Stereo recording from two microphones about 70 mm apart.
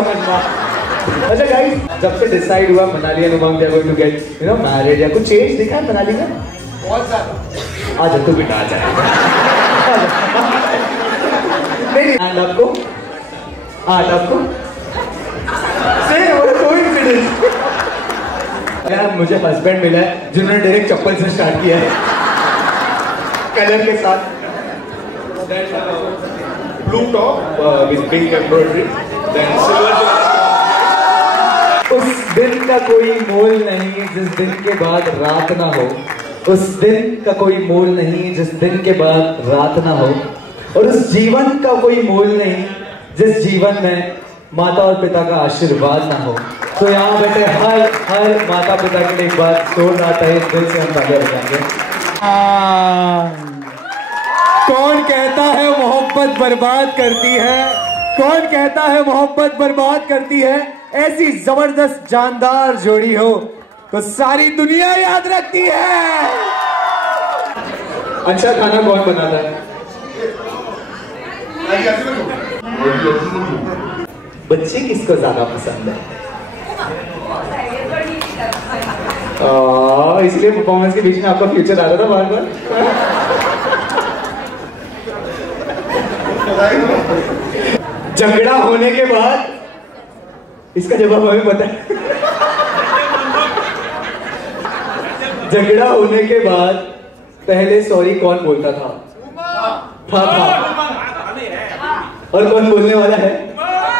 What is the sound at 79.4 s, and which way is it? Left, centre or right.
Speech, left.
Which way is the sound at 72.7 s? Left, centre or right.
Centre.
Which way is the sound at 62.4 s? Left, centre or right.
Right.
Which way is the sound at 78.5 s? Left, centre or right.
Right.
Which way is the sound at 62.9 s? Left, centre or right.
Right.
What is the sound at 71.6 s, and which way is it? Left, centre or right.
Chatter, centre.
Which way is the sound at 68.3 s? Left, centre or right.
Left.